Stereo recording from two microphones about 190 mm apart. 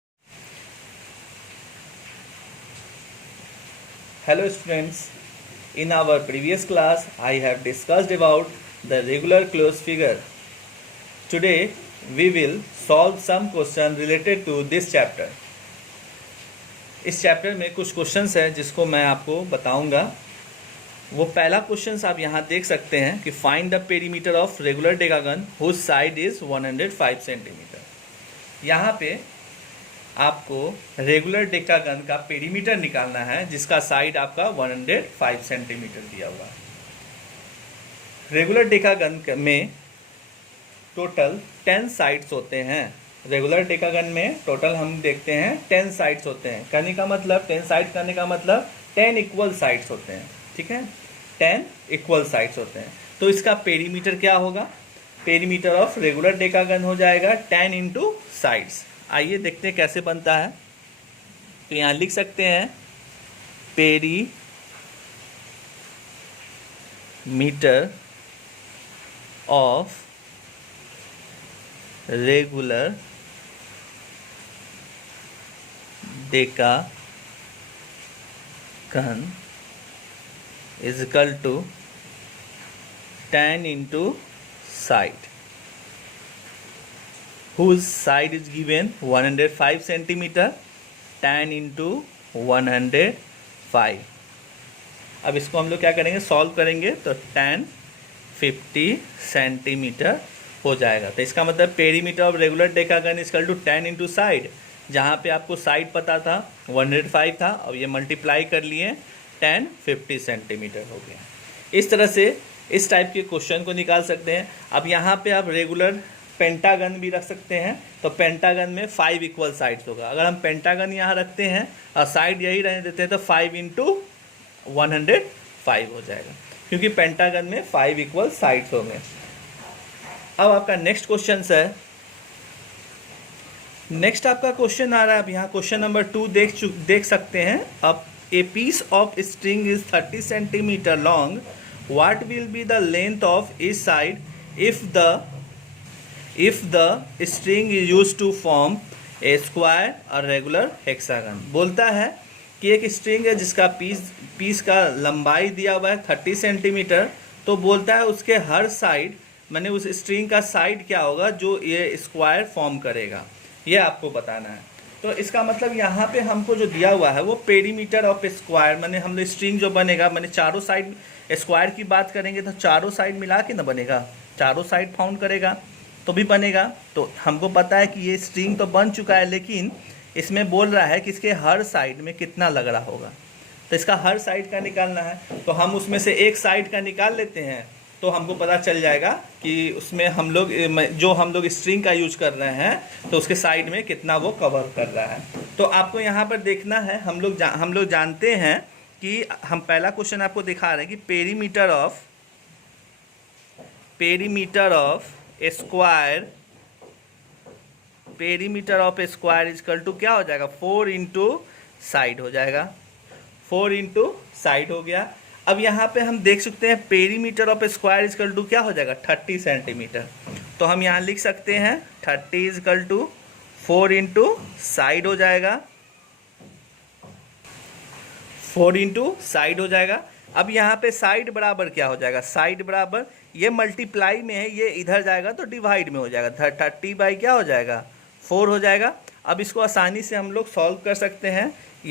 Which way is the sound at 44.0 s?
40° left (ahead or behind).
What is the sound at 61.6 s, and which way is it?
Speech, 35° left (ahead or behind).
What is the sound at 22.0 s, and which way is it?
Speech, 40° left (ahead or behind).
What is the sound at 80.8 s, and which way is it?
Speech, 45° left (ahead or behind).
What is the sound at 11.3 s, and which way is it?
Speech, 40° left (ahead or behind).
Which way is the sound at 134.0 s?
35° left (ahead or behind).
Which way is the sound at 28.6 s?
50° left (ahead or behind).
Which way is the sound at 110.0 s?
40° left (ahead or behind).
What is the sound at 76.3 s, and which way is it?
Speech, 45° left (ahead or behind).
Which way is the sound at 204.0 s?
50° left (ahead or behind).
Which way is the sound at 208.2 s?
55° left (ahead or behind).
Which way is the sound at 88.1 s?
50° left (ahead or behind).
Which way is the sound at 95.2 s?
40° left (ahead or behind).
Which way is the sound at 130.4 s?
50° left (ahead or behind).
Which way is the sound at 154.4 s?
40° left (ahead or behind).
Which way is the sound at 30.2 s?
45° left (ahead or behind).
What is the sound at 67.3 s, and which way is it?
Speech, 50° left (ahead or behind).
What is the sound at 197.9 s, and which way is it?
Speech, 55° left (ahead or behind).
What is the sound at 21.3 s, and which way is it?
Speech, 45° left (ahead or behind).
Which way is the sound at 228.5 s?
45° left (ahead or behind).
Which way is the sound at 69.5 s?
45° left (ahead or behind).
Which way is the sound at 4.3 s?
40° left (ahead or behind).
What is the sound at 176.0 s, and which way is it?
Speech, 60° left (ahead or behind).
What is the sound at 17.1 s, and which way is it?
Speech, 45° left (ahead or behind).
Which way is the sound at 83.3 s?
45° left (ahead or behind).